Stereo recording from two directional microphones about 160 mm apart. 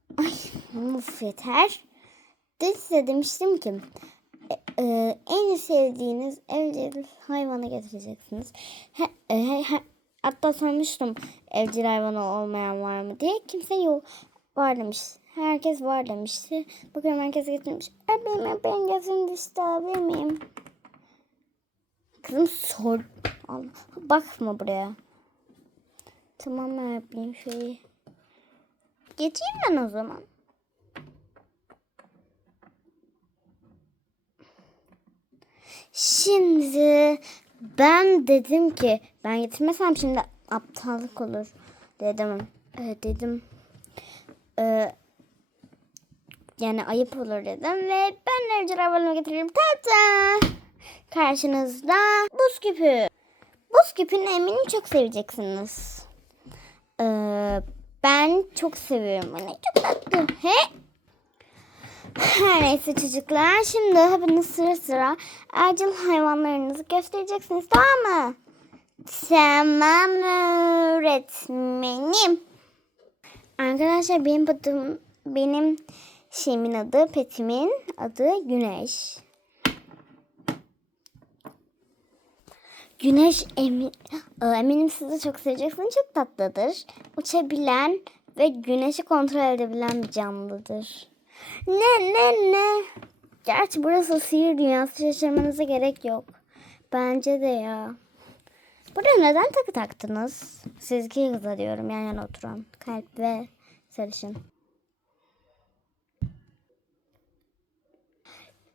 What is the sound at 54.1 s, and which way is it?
A woman's voice, 20° right (ahead or behind).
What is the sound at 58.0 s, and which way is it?
A child's voice, 10° right (ahead or behind).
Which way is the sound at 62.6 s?
10° right (ahead or behind).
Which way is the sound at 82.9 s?
5° right (ahead or behind).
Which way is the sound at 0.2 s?
20° right (ahead or behind).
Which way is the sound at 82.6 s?
15° left (ahead or behind).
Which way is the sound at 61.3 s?
Centre (ahead or behind).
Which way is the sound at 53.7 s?
10° right (ahead or behind).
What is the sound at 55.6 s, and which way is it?
Speech, 15° right (ahead or behind).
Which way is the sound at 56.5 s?
10° right (ahead or behind).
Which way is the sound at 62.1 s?
20° right (ahead or behind).